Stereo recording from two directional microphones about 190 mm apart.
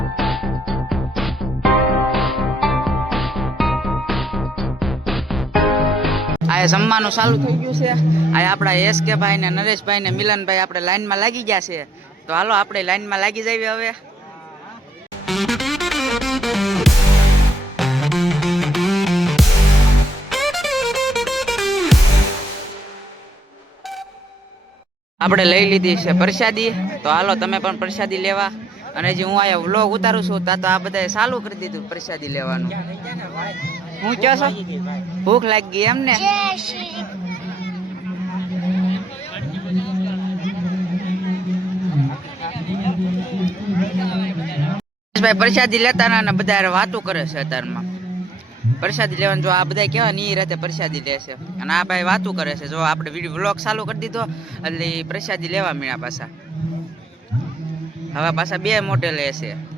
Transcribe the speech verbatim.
આ જમવાનું ચાલુ થઈ ગયું છે. આ આપણા એસ કે ભાઈ ને નરેશભાઈ ને મિલનભાઈ આપણે લાઈનમાં લાગી ગયા છે. તો હાલો આપણે લાઈનમાં લાગી જઈએ હવે. આપણે લઈ લીધી છે પ્રસાદી. તો હાલો તમે પણ પ્રસાદી લેવા. અને જે હું અહીંયા વ્લોગ ઉતારું છું ત્યાં તો આ બધાએ ચાલુ કરી દીધું પ્રસાદી લેવાનું. હું કહો છો ભૂખ લાગી ગઈ એમ ને? પ્રસાદી લેતા ના બધા વાતો કરે છે અત્યારમાં. પ્રસાદી લેવાનું જો આ બધા કેવા ની રાતે પ્રસાદી લે છે અને આ ભાઈ વાતો કરે છે. જો આપણે વિડીયો વ્લોગ ચાલુ કરી દીધો એટલે પ્રસાદી લેવા મીણા પાછા. હવે પાછા બે મોટે લે છે.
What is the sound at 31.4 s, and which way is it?
A man's voice, 15° left (ahead or behind).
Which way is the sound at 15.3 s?
Centre (ahead or behind).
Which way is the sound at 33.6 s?
55° left (ahead or behind).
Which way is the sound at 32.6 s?
55° right (ahead or behind).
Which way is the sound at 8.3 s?
10° right (ahead or behind).